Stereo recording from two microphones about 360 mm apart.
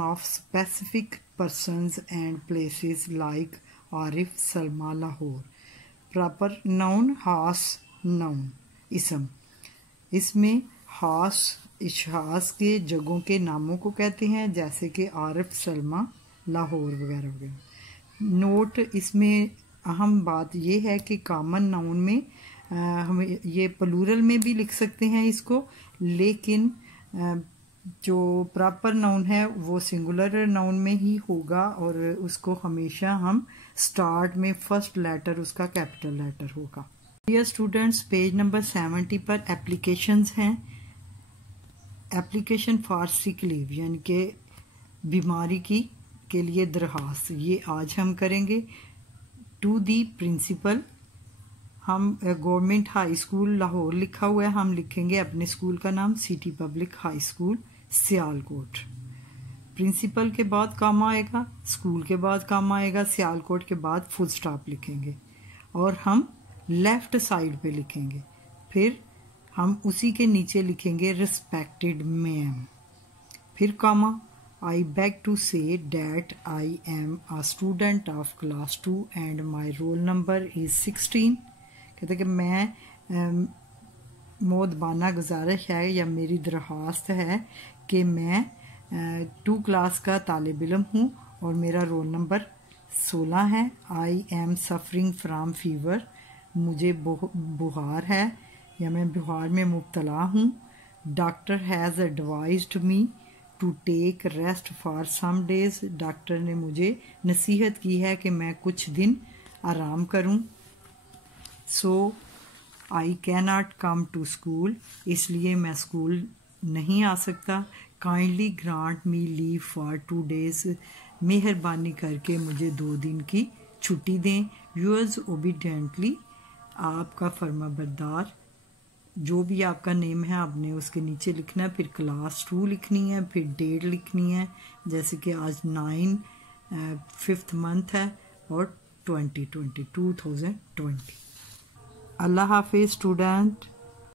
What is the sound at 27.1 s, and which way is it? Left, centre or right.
Speech, right.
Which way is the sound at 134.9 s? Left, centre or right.
Right.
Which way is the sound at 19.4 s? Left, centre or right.
Right.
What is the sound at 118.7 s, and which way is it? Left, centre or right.
Speech, right.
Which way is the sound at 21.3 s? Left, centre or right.
Right.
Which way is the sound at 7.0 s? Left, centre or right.
Right.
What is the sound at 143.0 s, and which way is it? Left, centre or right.
Speech, right.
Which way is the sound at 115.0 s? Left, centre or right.
Centre.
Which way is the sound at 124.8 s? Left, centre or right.
Right.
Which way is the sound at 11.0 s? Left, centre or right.
Right.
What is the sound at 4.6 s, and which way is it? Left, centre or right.
Speech, right.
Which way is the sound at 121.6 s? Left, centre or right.
Right.